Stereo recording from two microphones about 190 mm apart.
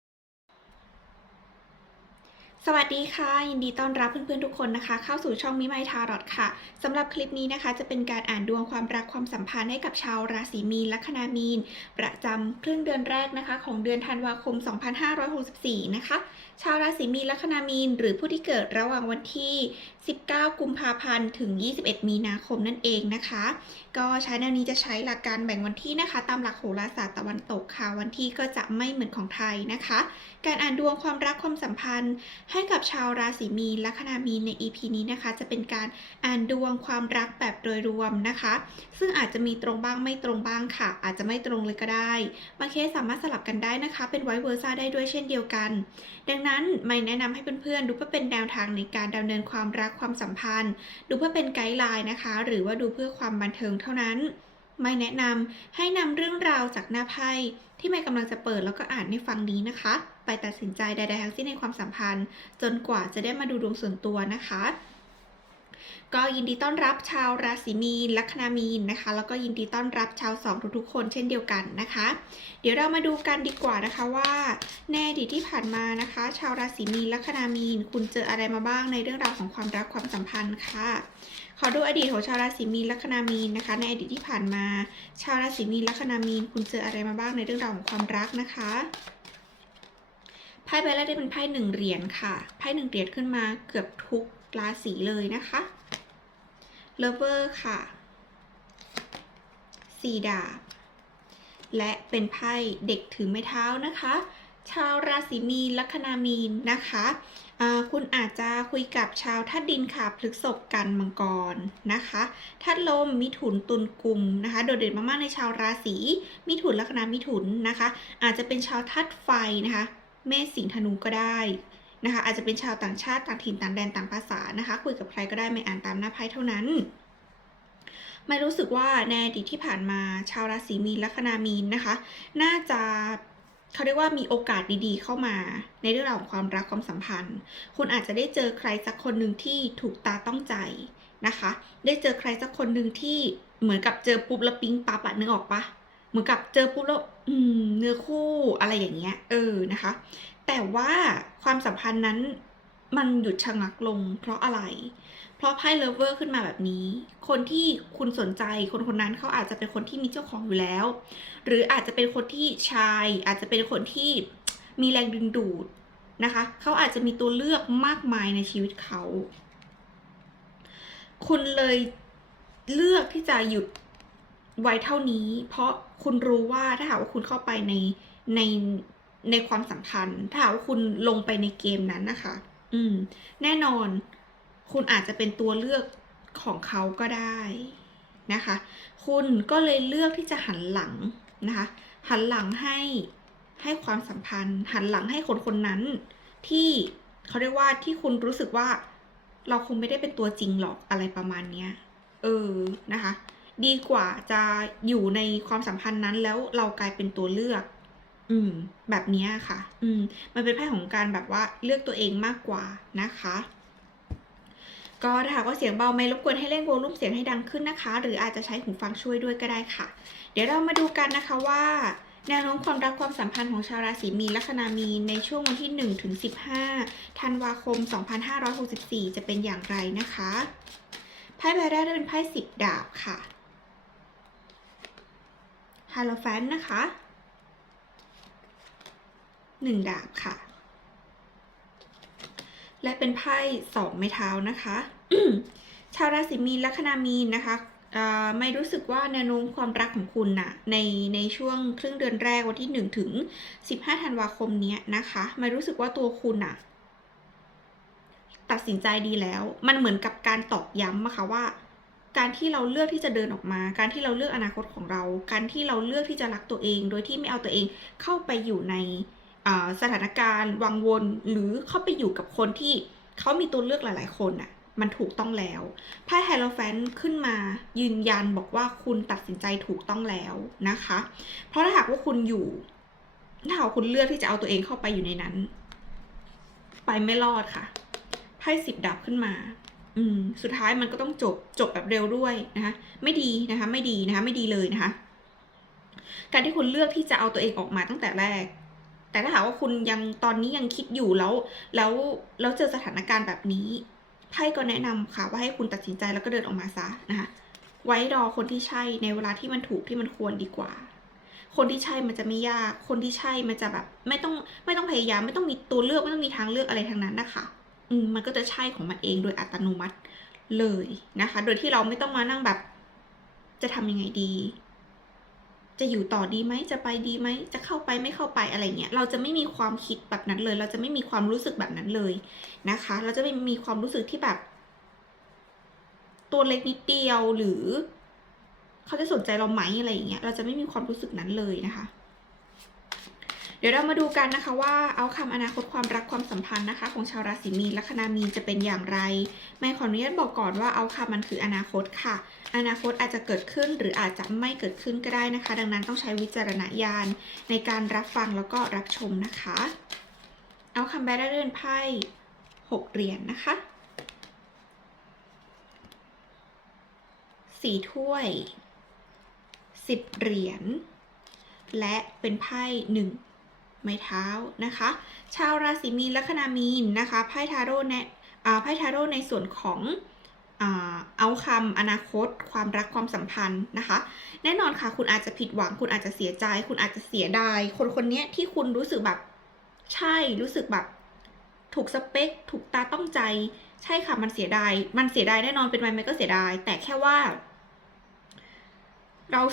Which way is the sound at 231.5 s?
5° right (ahead or behind).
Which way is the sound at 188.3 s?
5° right (ahead or behind).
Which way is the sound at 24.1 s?
5° right (ahead or behind).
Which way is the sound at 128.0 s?
5° right (ahead or behind).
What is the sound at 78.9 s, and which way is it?
A woman's voice, 10° right (ahead or behind).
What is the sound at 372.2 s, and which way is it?
A woman's voice, 5° right (ahead or behind).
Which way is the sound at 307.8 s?
10° right (ahead or behind).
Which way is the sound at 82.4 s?
5° right (ahead or behind).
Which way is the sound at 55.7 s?
5° right (ahead or behind).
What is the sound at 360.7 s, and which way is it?
A woman's voice, 5° right (ahead or behind).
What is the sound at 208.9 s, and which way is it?
A woman's voice, 10° right (ahead or behind).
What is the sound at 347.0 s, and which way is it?
A woman's voice, 5° right (ahead or behind).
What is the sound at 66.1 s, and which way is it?
A woman's voice, 5° right (ahead or behind).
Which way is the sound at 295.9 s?
10° right (ahead or behind).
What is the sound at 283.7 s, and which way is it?
A woman's voice, 10° right (ahead or behind).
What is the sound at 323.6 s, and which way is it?
Speech, 10° right (ahead or behind).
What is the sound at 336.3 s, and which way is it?
A woman's voice, 10° right (ahead or behind).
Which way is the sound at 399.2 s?
5° right (ahead or behind).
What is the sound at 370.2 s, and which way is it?
A woman's voice, 5° right (ahead or behind).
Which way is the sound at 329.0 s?
10° right (ahead or behind).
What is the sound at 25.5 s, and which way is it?
Speech, 5° right (ahead or behind).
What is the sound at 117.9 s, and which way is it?
Speech, 5° right (ahead or behind).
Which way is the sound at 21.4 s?
10° right (ahead or behind).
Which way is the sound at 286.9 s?
10° right (ahead or behind).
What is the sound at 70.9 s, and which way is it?
A woman's voice, 10° right (ahead or behind).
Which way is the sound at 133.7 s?
5° right (ahead or behind).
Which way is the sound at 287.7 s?
10° left (ahead or behind).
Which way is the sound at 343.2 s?
10° right (ahead or behind).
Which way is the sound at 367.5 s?
10° right (ahead or behind).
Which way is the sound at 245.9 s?
5° right (ahead or behind).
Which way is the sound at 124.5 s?
10° right (ahead or behind).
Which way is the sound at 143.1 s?
5° right (ahead or behind).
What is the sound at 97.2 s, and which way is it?
Speech, 5° right (ahead or behind).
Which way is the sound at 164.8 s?
10° right (ahead or behind).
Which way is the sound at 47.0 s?
5° right (ahead or behind).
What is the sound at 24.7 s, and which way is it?
A woman's voice, 55° right (ahead or behind).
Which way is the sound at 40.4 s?
70° right (ahead or behind).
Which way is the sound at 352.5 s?
5° right (ahead or behind).